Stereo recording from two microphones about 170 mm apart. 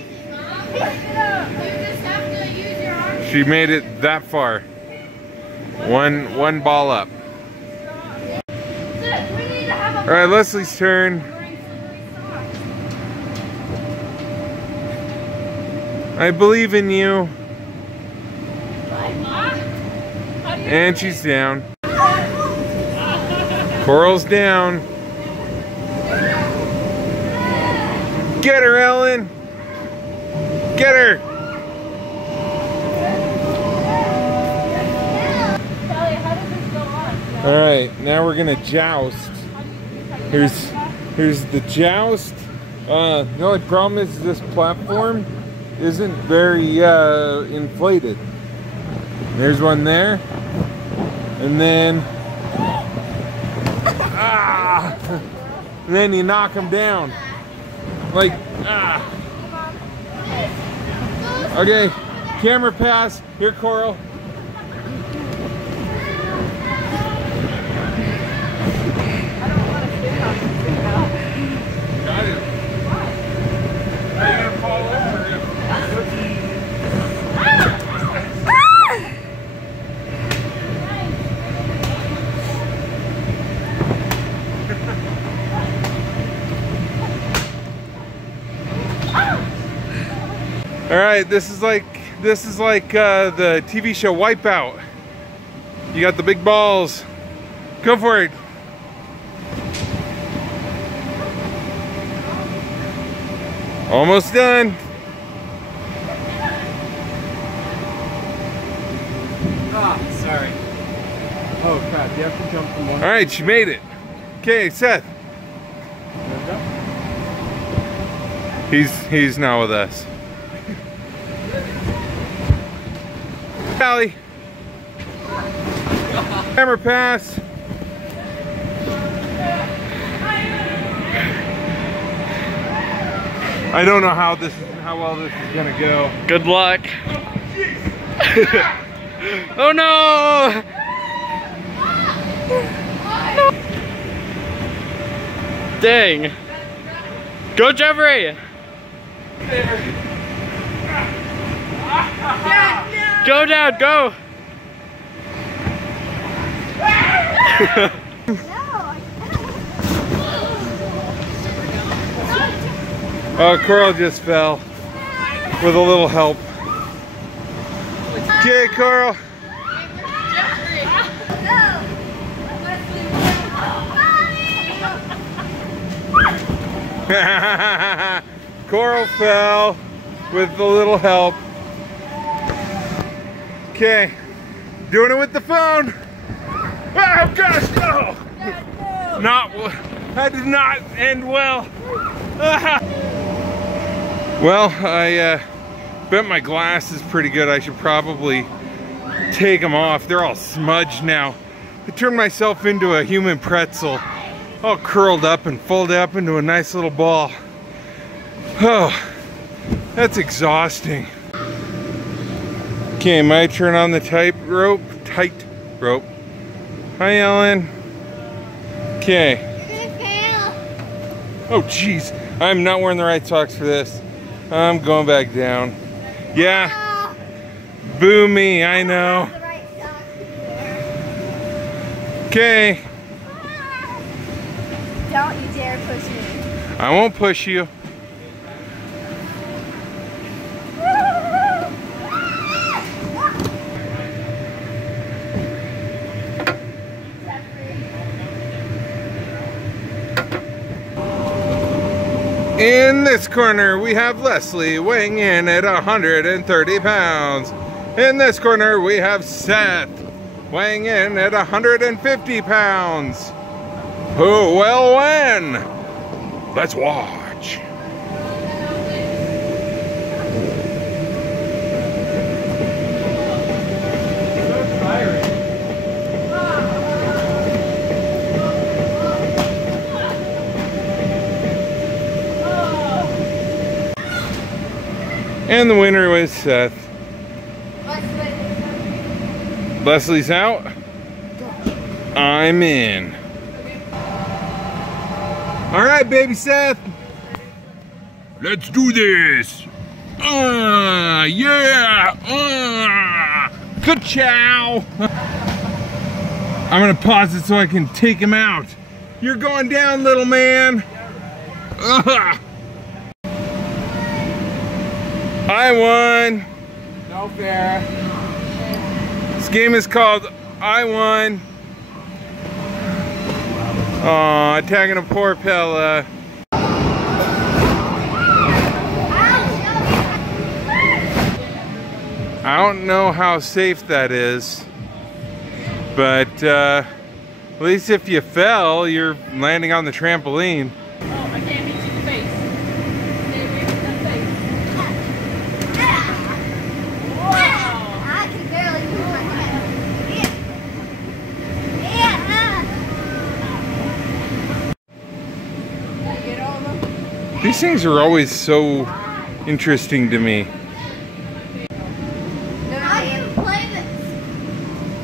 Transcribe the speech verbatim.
She made it that far. One one ball up. All right, Leslie's turn. I believe in you. And she's down. Coral's down. Get her, Ellen. Get her. All right, now we're gonna joust. Here's here's the joust. Uh, the only problem is this platform isn't very uh, inflated. There's one there, and then ah, and then you knock them down, like ah. Okay, camera pass here, Coral. All right, this is like this is like uh, the T V show Wipeout. You got the big balls. Go for it. Almost done. Ah, sorry. Oh crap! You have to jump from one. All right, she made it. Okay, Seth. He's he's now with us. Allie. Camera pass. I don't know how this is, how well this is gonna go. Good luck. Oh no! Dang. Go Jeffrey! Go down, go! Oh, Coral just fell with a little help. Okay, Coral. Coral fell with a little help. Okay, doing it with the phone. Oh gosh, no! Not, that did not end well. Well, I uh, Bet my glass is pretty good. I should probably take them off. They're all smudged now. I turned myself into a human pretzel, all curled up and folded up into a nice little ball. Oh, that's exhausting. Okay, my turn on the tight rope. Tight rope. Hi, Ellen. Okay. Oh, jeez. I'm not wearing the right socks for this. I'm going back down. Yeah. Boo me, I know. Okay. Don't you dare push me. I won't push you. In this corner, we have Leslie weighing in at one hundred thirty pounds. In this corner, we have Seth weighing in at one hundred fifty pounds. Who will win? Let's watch. And the winner was Seth. Leslie's out. I'm in. All right, baby Seth. Let's do this. Uh, yeah. Uh, good chow. I'm gonna pause it so I can take him out. You're going down, little man. Uh. I won. No fair. This game is called I Won. Aw, attacking a poor Pella. I don't know how safe that is, but uh, at least if you fell, you're landing on the trampoline. Oh, I can't beat you in the face. Stay away from the face. Wow. I can barely move my head. Yeah. Get all of them? These things are always so interesting to me.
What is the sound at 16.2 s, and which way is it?
Speech, 5° right (ahead or behind).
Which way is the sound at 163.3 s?
5° right (ahead or behind).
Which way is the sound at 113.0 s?
Centre (ahead or behind).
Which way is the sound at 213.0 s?
Centre (ahead or behind).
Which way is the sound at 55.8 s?
25° right (ahead or behind).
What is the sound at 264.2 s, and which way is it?
Speech, 5° right (ahead or behind).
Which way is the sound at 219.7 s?
45° left (ahead or behind).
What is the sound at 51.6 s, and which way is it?
Speech, 30° right (ahead or behind).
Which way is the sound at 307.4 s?
5° left (ahead or behind).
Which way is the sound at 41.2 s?
35° right (ahead or behind).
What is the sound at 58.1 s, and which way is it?
Speech, 30° right (ahead or behind).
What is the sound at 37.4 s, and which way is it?
Speech, 20° right (ahead or behind).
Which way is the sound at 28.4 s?
5° right (ahead or behind).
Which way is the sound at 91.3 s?
Centre (ahead or behind).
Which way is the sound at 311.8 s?
Centre (ahead or behind).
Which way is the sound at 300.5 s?
5° right (ahead or behind).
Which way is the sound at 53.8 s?
30° right (ahead or behind).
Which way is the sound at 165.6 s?
10° right (ahead or behind).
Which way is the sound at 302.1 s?
Centre (ahead or behind).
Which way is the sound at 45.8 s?
25° right (ahead or behind).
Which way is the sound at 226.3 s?
Centre (ahead or behind).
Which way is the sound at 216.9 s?
5° right (ahead or behind).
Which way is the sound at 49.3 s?
25° right (ahead or behind).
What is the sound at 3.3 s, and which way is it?
Speech, 5° right (ahead or behind).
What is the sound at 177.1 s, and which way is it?
Speech, 15° right (ahead or behind).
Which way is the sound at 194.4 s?
5° right (ahead or behind).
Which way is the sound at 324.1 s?
Centre (ahead or behind).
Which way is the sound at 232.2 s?
Centre (ahead or behind).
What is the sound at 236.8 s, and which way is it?
Speech, 5° left (ahead or behind).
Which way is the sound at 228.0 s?
Centre (ahead or behind).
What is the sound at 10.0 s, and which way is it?
Speech, 5° right (ahead or behind).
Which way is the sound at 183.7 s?
15° left (ahead or behind).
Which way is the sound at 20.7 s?
5° right (ahead or behind).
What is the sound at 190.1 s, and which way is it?
Speech, 15° right (ahead or behind).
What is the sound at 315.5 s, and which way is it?
A man's voice, 5° right (ahead or behind).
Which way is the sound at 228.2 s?
Centre (ahead or behind).